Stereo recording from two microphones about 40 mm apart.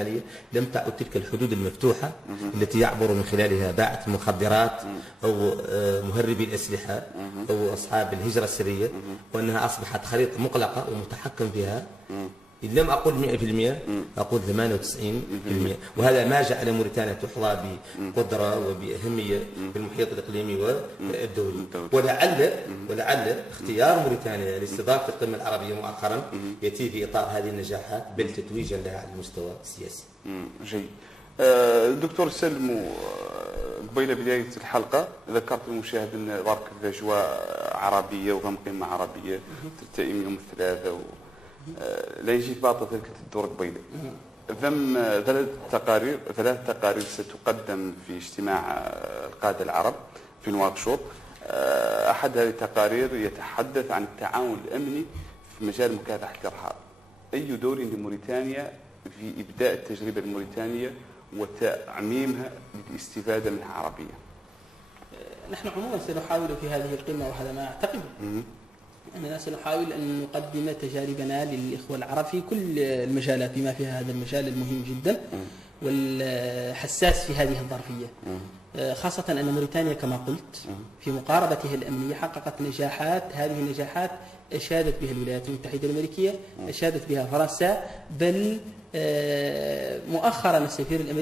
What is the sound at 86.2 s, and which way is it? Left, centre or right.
Speech, right.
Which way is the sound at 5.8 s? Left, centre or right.
Right.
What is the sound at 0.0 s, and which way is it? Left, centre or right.
Speech, centre.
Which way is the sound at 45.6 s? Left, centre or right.
Centre.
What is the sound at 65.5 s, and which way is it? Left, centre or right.
A man's voice, right.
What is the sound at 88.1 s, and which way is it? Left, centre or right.
Mantra, centre.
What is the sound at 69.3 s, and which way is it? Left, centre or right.
Speech, right.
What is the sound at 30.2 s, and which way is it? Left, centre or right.
A man's voice, centre.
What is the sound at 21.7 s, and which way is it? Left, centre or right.
Speech, right.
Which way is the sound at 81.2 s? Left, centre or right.
Right.